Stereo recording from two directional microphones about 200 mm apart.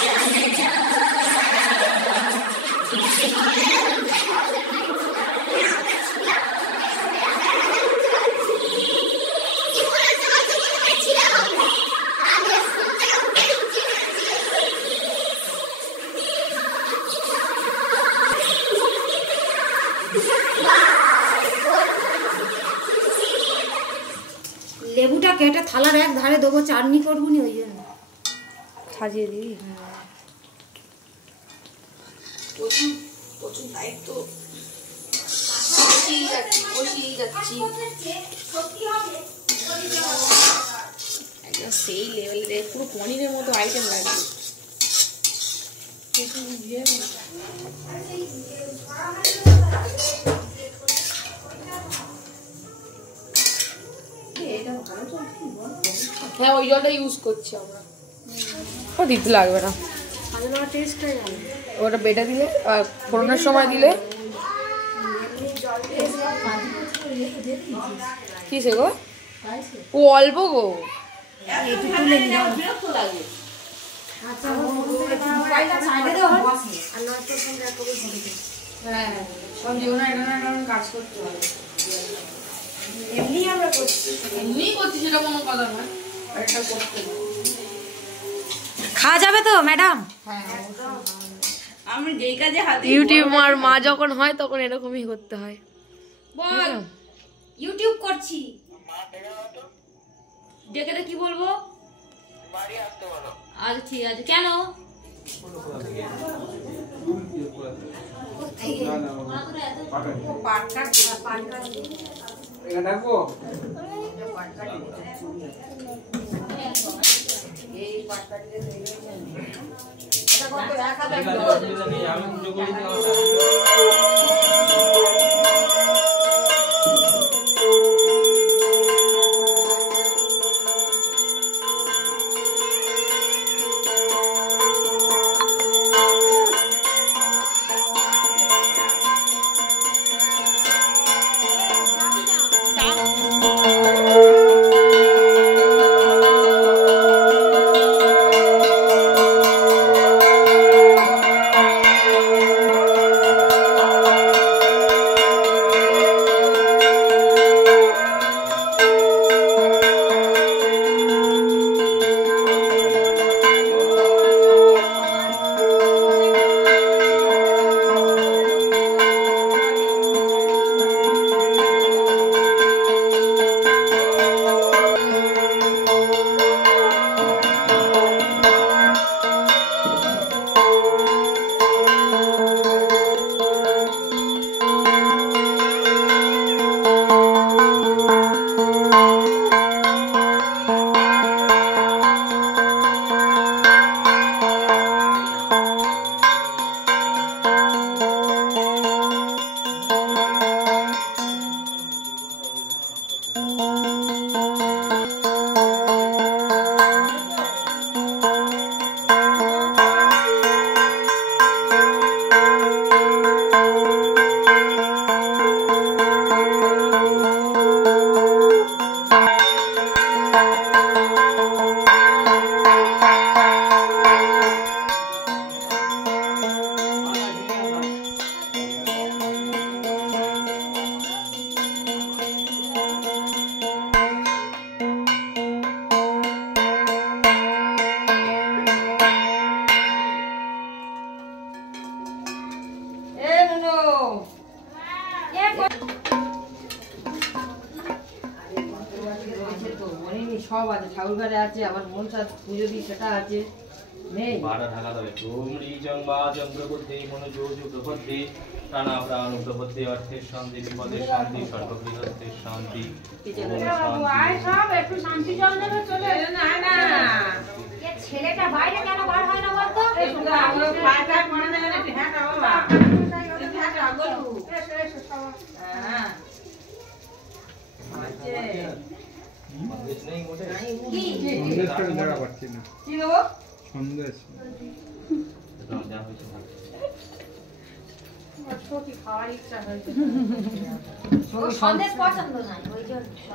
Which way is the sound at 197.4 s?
15° right (ahead or behind).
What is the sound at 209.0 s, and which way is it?
Bell, 20° right (ahead or behind).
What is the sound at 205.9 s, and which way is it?
Music, 20° right (ahead or behind).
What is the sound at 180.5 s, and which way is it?
Bell, 30° right (ahead or behind).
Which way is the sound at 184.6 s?
30° right (ahead or behind).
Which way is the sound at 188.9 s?
15° right (ahead or behind).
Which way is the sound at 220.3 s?
10° right (ahead or behind).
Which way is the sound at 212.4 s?
15° right (ahead or behind).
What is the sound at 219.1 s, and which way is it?
Bell, 25° right (ahead or behind).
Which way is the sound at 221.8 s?
15° right (ahead or behind).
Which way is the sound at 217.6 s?
15° right (ahead or behind).